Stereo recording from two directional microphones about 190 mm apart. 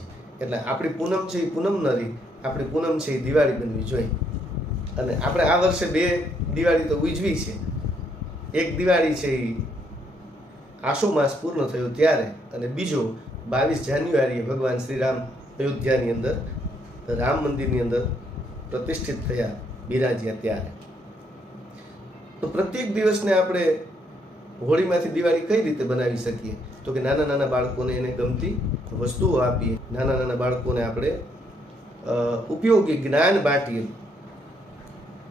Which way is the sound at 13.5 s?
5° right (ahead or behind).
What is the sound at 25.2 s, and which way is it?
Speech, 5° right (ahead or behind).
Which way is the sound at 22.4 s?
5° right (ahead or behind).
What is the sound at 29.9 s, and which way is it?
Speech, 5° right (ahead or behind).